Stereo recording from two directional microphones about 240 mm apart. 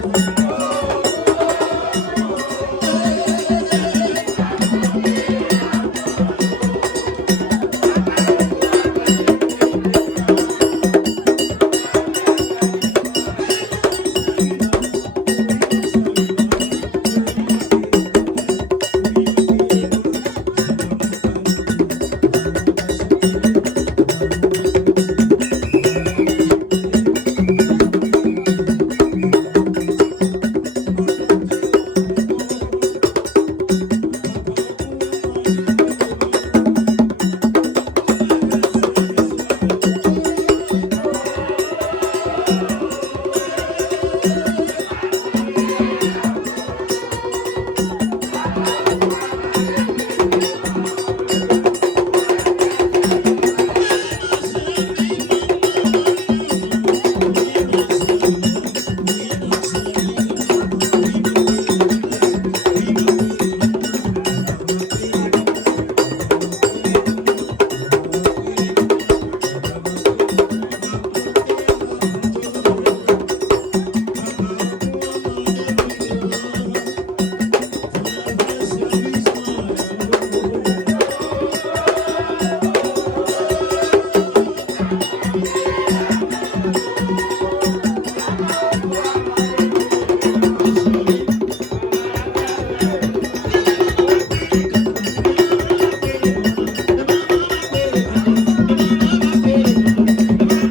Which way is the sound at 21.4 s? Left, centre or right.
Right.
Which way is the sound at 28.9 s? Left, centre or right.
Right.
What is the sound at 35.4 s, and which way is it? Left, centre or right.
Music, right.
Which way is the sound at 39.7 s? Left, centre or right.
Right.